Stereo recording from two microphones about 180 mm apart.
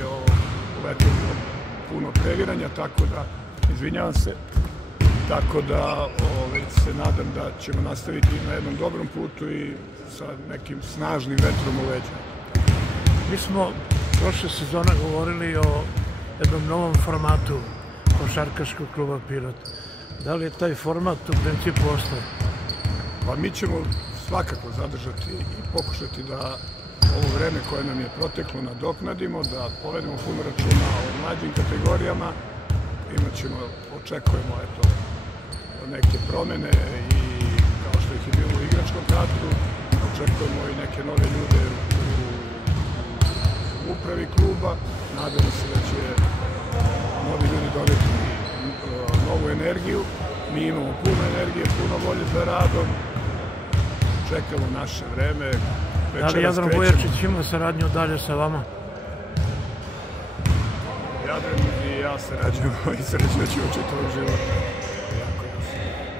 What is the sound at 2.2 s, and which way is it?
Speech, 5° right (ahead or behind).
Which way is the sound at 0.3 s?
65° right (ahead or behind).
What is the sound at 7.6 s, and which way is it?
Speech, centre (ahead or behind).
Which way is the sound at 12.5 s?
70° right (ahead or behind).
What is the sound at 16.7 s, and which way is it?
Speech, 10° left (ahead or behind).